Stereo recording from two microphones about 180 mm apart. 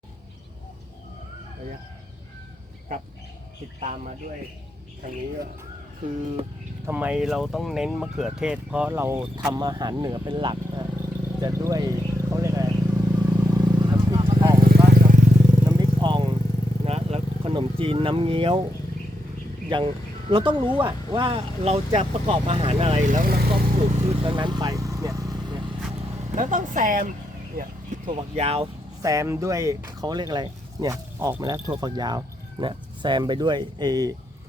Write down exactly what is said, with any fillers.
ระยะกลับติดตามมาด้วยทางนี้ก็คือทำไมเราต้องเน้นมะเขือเทศเพราะเราทำอาหารเหนือเป็นหลักนะจะด้วยเขาเรียกอะไรน้ำพริกอ่องบ้างครับน้ำพริกอ่องนะแล้วขนมจีนน้ำเงี้ยวอย่างเราต้องรู้อะว่าเราจะประกอบอาหารอะไรแล้วเราก็ปลูกพืชนั้นไปเนี่ยเนี่ยแล้วต้องแซมเนี่ยถั่วฝักยาวแซมด้วยเขาเรียกอะไรเนี่ยออกมาแล้วถั่วฝักยาวนะแซมไปด้วยไอ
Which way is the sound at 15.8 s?
25° right (ahead or behind).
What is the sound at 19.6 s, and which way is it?
Speech, 25° right (ahead or behind).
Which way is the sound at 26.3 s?
45° right (ahead or behind).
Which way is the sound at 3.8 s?
40° right (ahead or behind).